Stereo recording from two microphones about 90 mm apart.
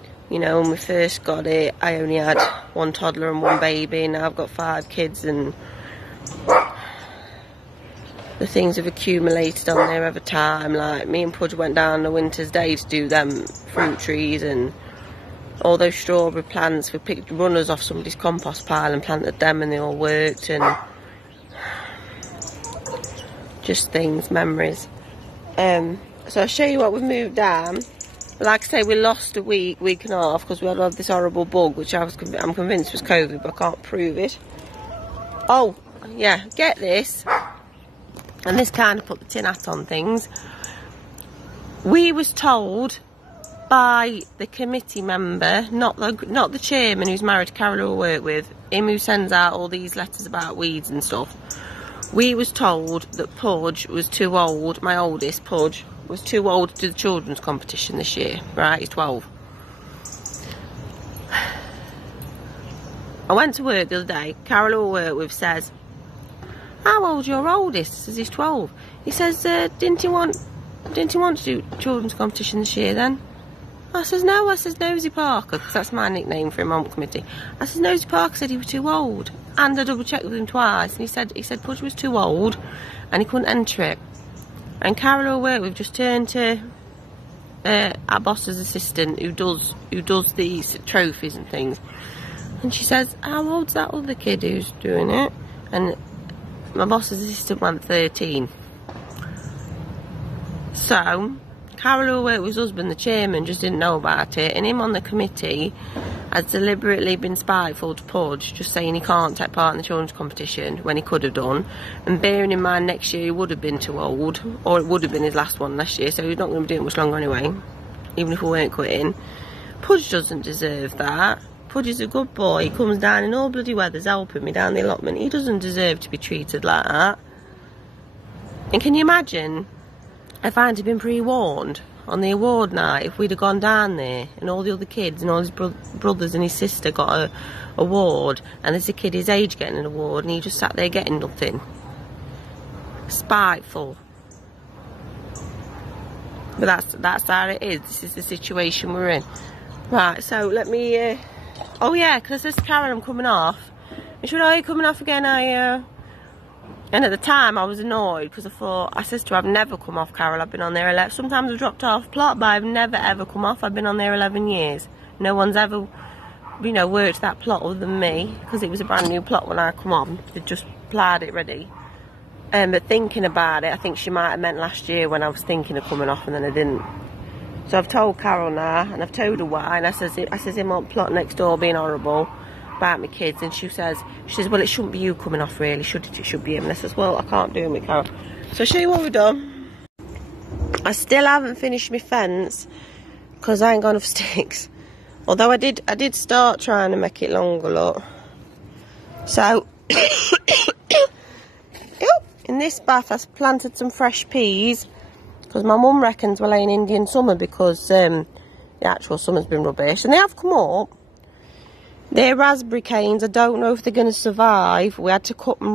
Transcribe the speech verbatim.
You know, when we first got it, I only had one toddler and one baby. Now I've got five kids, and the things have accumulated on there over time. Like, me and Pudge went down the winter's day to do them fruit trees and all those strawberry plants. We picked runners off somebody's compost pile and planted them, and they all worked. And just things, memories. Um, so I'll show you what we've moved down. Like I say, we lost a week, week and a half because we had this horrible bug, which I was, I'm convinced was COVID, but I can't prove it. Oh, yeah, get this. And this kind of put the tin hat on things. We was told by the committee member, not the not the chairman who's married to Carol who I work with, him who sends out all these letters about weeds and stuff. We was told that Pudge was too old, my oldest, Pudge, was too old to do the children's competition this year, right? He's twelve. I went to work the other day. Carol who I work with says, how old's your oldest? Says he's twelve. He says, uh, didn't he want didn't he want to do children's competition this year then? I says, no. I says, Nosy Parker, because that's my nickname for him on committee. I says, Nosy Parker said he was too old. And I double checked with him twice, and he said he said Pudge was too old and he couldn't enter it. And Carol who I work with just turned to uh, our boss's assistant who does who does these trophies and things. And she says, how old's that other kid who's doing it? And my boss's assistant went thirteen. So Carol who I work with his husband, the chairman, just didn't know about it, and him on the committee has deliberately been spiteful to Pudge, just saying he can't take part in the children's competition when he could have done, and bearing in mind next year he would have been too old, or it would have been his last one last year, so he's not going to be doing it much longer anyway, even if we weren't quitting. Pudge doesn't deserve that. Pudge is a good boy. He comes down in all bloody weathers helping me down the allotment. He doesn't deserve to be treated like that. And can you imagine if I hadn't been pre-warned on the award night, if we'd have gone down there and all the other kids and all his bro brothers and his sister got a award, and there's a kid his age getting an award and he just sat there getting nothing. Spiteful. But that's that's how it is. This is the situation we're in. Right, so let me uh, oh yeah, because this Karen, I'm coming off. And she went, oh, you're coming off again, I uh and at the time I was annoyed because I thought, I said to her, I've never come off, Carol. I've been on there eleven. Sometimes I've dropped off plot, but I've never ever come off. I've been on there eleven years. No one's ever, you know, worked that plot other than me, because it was a brand new plot when I come on. They just plied it ready. Um, but thinking about it, I think she might have meant last year when I was thinking of coming off and then I didn't. So I've told Carol now, and I've told her why, and I says, I says him on plot next door being horrible about my kids, and she says, she says, well, it shouldn't be you coming off really, should it? It should be him. And I says, well, I can't do it, Carol. So I'll show you what we've done. I still haven't finished my fence because I ain't got enough sticks. Although I did, I did start trying to make it longer, look. So, in this bath, I planted some fresh peas because my mum reckons we're laying Indian summer because um, the actual summer's been rubbish, and they have come up. They're raspberry canes. I don't know if they're going to survive. We had to cut them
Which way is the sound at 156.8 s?
25° left (ahead or behind).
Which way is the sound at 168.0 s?
20° left (ahead or behind).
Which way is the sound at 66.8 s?
5° left (ahead or behind).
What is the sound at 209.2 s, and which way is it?
Speech, 40° left (ahead or behind).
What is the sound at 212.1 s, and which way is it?
Speech, centre (ahead or behind).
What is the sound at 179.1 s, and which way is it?
Speech, 25° left (ahead or behind).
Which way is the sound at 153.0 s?
25° left (ahead or behind).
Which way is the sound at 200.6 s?
Centre (ahead or behind).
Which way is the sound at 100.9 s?
5° left (ahead or behind).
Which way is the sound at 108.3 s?
15° left (ahead or behind).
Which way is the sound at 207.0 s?
35° left (ahead or behind).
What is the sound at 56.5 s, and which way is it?
Speech, 10° left (ahead or behind).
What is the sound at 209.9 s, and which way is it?
A woman's voice, 20° left (ahead or behind).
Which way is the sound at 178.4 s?
10° left (ahead or behind).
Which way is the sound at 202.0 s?
10° left (ahead or behind).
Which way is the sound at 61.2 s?
5° left (ahead or behind).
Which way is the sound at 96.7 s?
15° left (ahead or behind).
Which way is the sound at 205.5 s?
25° left (ahead or behind).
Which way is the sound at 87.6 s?
10° left (ahead or behind).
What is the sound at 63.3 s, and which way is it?
Speech, 10° left (ahead or behind).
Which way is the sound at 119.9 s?
10° left (ahead or behind).